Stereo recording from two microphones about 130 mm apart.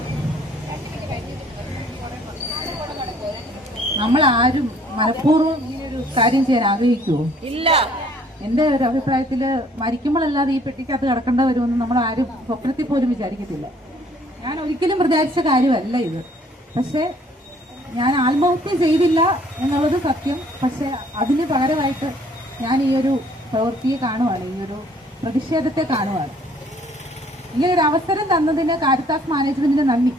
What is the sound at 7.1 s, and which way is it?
Speech, 25° right (ahead or behind).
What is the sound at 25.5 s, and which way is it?
A woman's voice, 35° right (ahead or behind).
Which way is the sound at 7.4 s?
50° right (ahead or behind).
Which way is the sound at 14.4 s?
35° right (ahead or behind).